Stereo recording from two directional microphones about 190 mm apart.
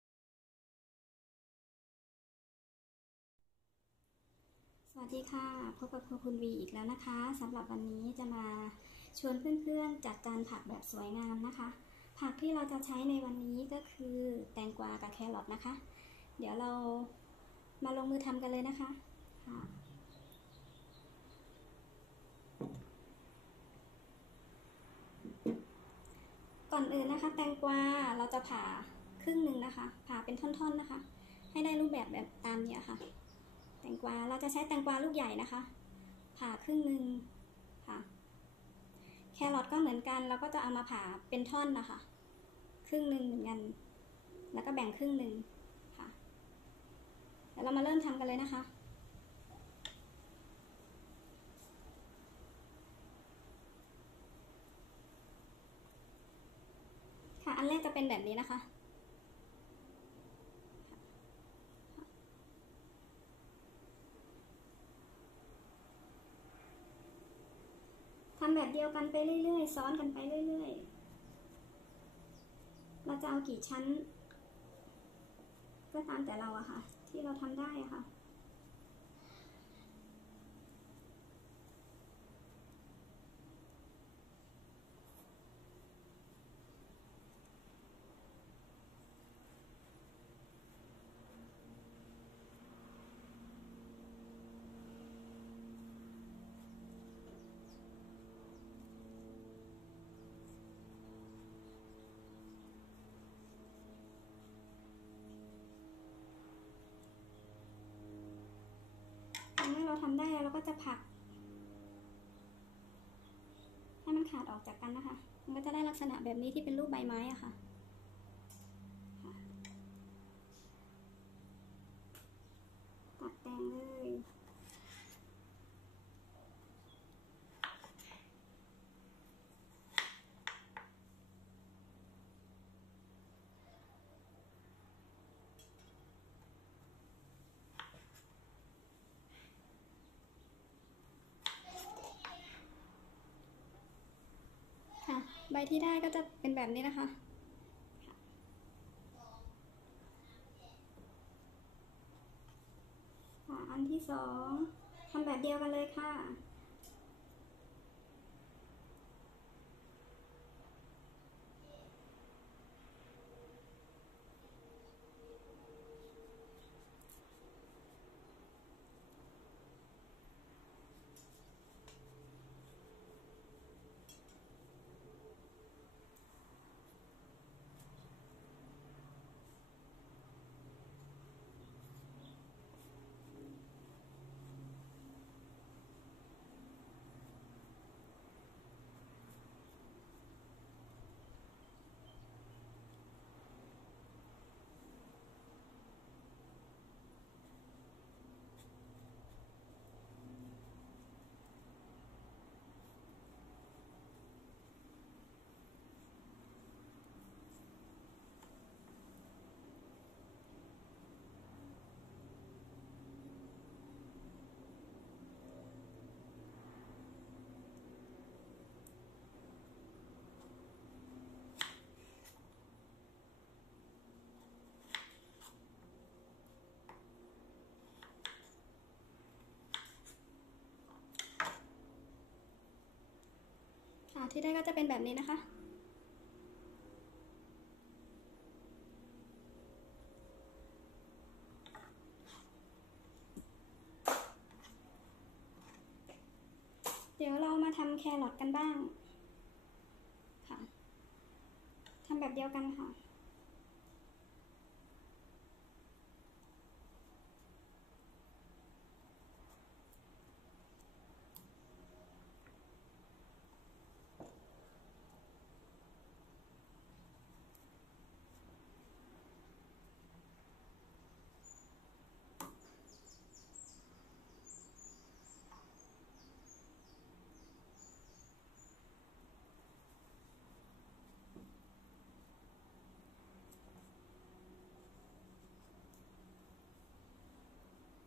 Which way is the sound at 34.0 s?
30° left (ahead or behind).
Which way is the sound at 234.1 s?
30° left (ahead or behind).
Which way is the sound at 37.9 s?
30° left (ahead or behind).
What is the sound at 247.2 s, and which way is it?
Speech, 30° left (ahead or behind).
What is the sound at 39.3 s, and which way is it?
A woman's voice, 30° left (ahead or behind).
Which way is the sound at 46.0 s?
25° left (ahead or behind).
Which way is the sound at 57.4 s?
25° left (ahead or behind).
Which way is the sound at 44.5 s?
30° left (ahead or behind).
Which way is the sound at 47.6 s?
30° left (ahead or behind).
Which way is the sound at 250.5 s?
30° left (ahead or behind).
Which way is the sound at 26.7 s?
25° left (ahead or behind).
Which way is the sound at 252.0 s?
25° left (ahead or behind).